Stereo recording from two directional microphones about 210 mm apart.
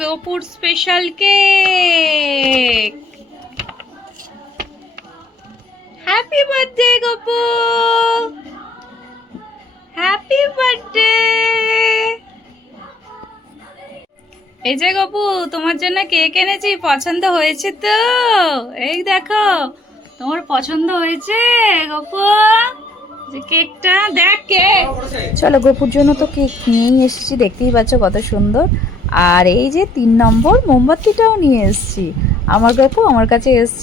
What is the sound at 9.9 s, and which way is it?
Speech, centre (ahead or behind).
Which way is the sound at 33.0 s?
15° left (ahead or behind).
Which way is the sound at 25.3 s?
10° left (ahead or behind).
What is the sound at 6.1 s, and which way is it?
Speech, centre (ahead or behind).